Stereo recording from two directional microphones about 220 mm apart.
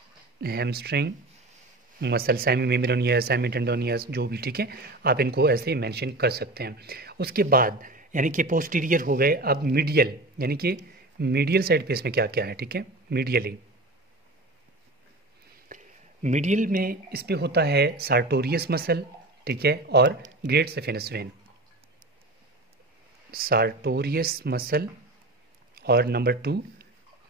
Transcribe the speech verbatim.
Hamstring, muscle, semi membranosus, semi टेंडोनियस, जो भी, ठीक है, आप इनको ऐसे मेंशन कर सकते हैं। उसके बाद यानी कि पोस्टीरियर हो गए। अब मीडियल, यानी कि मीडियल साइड पे इसमें क्या क्या है, ठीक है, मीडियली मीडियल में इस पे होता है सार्टोरियस मसल, ठीक है, और ग्रेट सफेनस वेन। सार्टोरियस मसल और नंबर टू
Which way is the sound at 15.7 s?
35° right (ahead or behind).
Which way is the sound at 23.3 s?
45° right (ahead or behind).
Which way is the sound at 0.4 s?
45° right (ahead or behind).